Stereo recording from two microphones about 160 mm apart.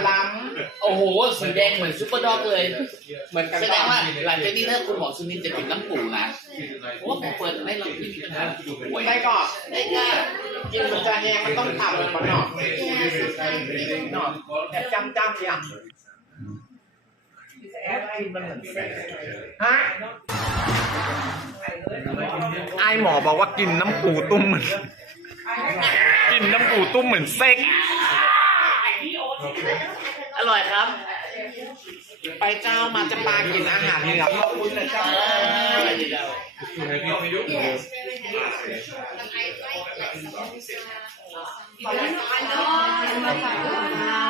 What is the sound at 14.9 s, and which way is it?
Speech, 25° left (ahead or behind).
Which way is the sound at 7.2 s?
Centre (ahead or behind).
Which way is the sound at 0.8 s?
Centre (ahead or behind).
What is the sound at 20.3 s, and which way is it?
Music, centre (ahead or behind).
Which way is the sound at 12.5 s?
Centre (ahead or behind).